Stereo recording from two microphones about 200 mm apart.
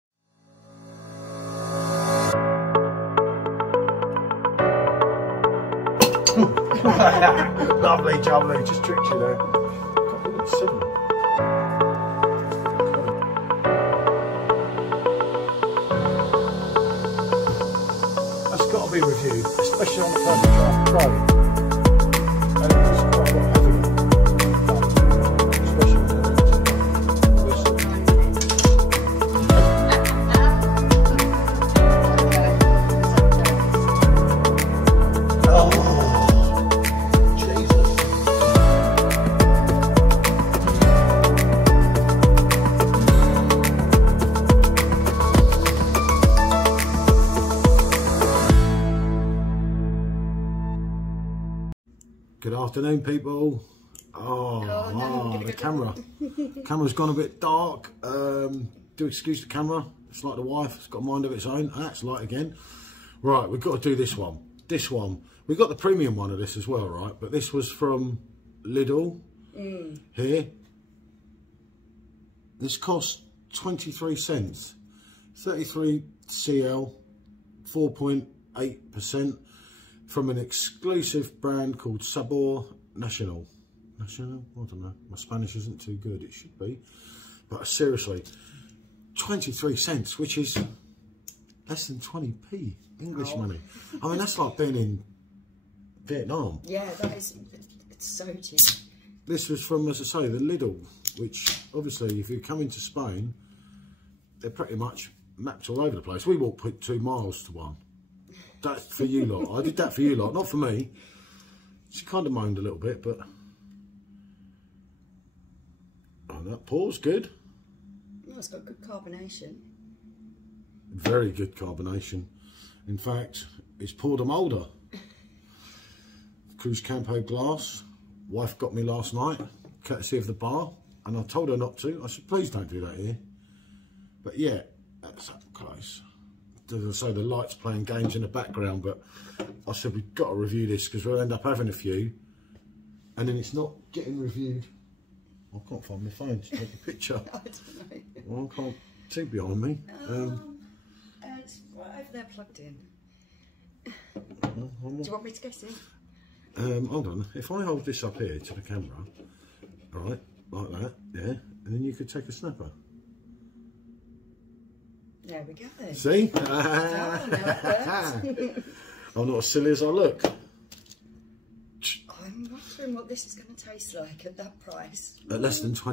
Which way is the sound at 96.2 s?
10° right (ahead or behind).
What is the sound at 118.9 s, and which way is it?
Speech, 15° left (ahead or behind).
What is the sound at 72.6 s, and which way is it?
Speech, 25° right (ahead or behind).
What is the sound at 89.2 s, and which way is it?
Speech, 10° right (ahead or behind).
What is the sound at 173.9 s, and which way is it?
Speech, 30° left (ahead or behind).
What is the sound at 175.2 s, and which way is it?
Speech, 10° right (ahead or behind).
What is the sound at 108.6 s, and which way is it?
Speech, 10° right (ahead or behind).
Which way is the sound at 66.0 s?
10° right (ahead or behind).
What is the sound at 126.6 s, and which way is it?
Speech, 20° right (ahead or behind).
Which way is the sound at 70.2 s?
10° right (ahead or behind).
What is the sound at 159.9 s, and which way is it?
Speech, 10° right (ahead or behind).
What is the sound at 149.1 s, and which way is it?
Speech, 10° right (ahead or behind).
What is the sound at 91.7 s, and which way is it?
Speech, 15° right (ahead or behind).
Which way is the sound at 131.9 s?
15° right (ahead or behind).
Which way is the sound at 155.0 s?
10° left (ahead or behind).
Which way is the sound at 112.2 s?
10° right (ahead or behind).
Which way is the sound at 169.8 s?
20° left (ahead or behind).